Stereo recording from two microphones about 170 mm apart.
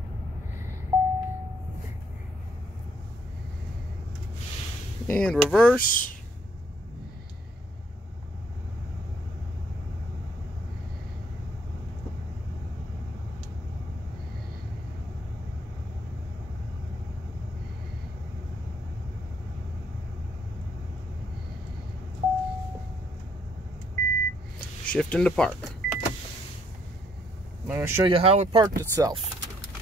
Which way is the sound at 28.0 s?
35° right (ahead or behind).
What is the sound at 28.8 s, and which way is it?
Speech, 20° right (ahead or behind).